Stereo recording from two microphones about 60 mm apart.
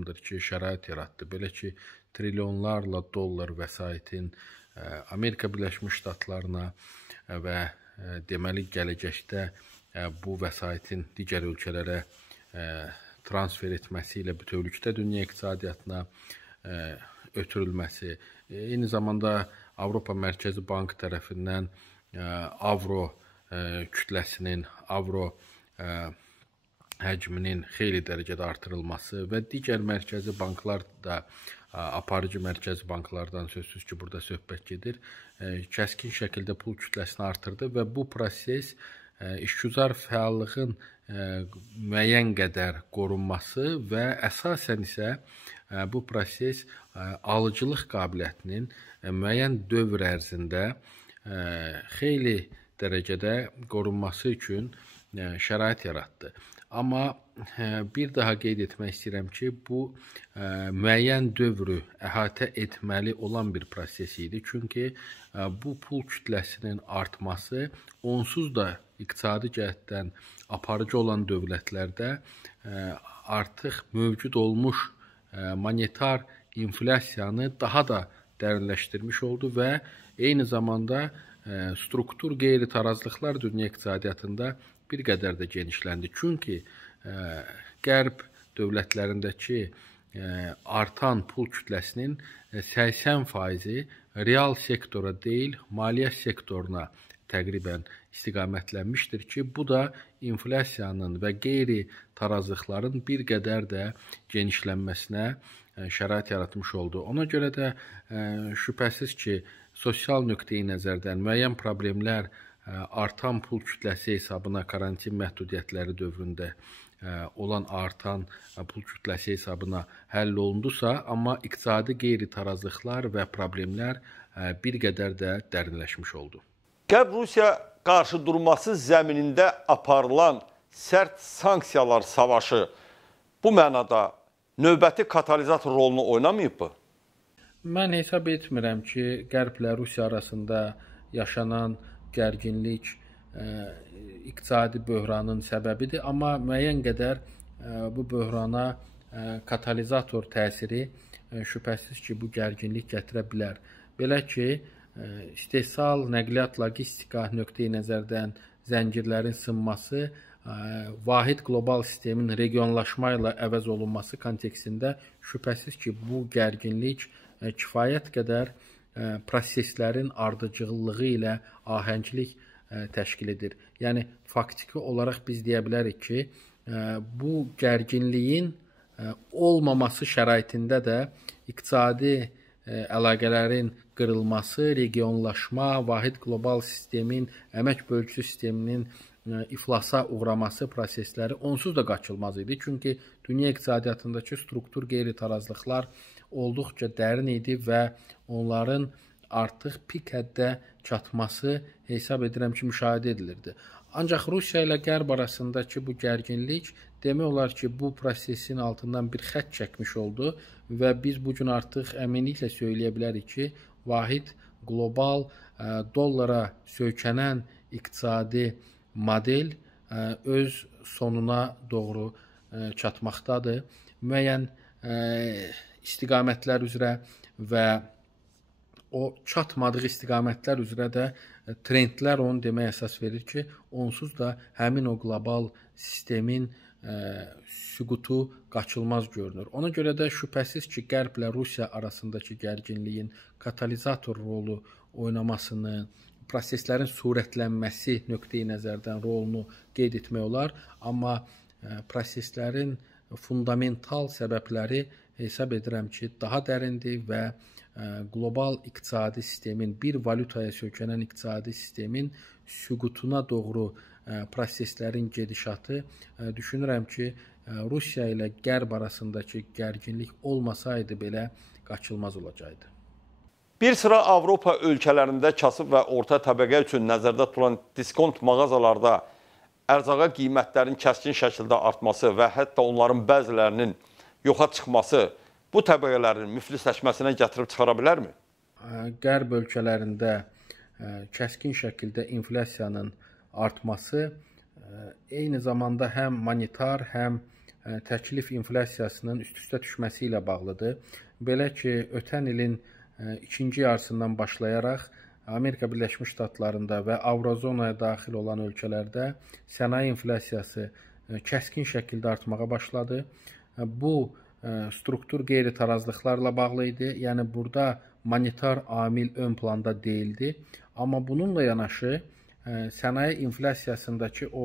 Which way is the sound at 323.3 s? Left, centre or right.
Left.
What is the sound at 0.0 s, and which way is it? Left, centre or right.
Speech, left.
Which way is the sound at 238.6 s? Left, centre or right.
Left.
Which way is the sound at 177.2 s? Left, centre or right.
Left.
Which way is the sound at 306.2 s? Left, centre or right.
Left.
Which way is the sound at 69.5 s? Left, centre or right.
Left.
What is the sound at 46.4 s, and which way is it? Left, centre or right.
Speech, left.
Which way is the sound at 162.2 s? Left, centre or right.
Left.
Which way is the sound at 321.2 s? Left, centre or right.
Left.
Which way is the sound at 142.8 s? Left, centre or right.
Left.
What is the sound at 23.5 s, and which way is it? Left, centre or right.
Speech, left.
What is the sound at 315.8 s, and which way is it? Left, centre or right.
Speech, left.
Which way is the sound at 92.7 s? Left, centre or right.
Left.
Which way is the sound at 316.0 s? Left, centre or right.
Left.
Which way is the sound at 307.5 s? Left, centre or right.
Left.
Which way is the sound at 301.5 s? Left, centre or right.
Left.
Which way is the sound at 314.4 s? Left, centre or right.
Left.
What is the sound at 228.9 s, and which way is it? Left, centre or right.
Speech, left.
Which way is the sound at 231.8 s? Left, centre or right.
Left.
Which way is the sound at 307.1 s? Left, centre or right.
Left.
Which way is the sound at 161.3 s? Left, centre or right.
Left.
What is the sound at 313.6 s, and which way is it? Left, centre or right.
Speech, left.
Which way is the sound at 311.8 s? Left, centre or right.
Left.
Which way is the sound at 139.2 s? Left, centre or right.
Left.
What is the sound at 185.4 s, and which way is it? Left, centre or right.
Speech, left.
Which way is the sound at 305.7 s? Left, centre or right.
Left.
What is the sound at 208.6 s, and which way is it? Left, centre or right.
Speech, left.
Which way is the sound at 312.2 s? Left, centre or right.
Left.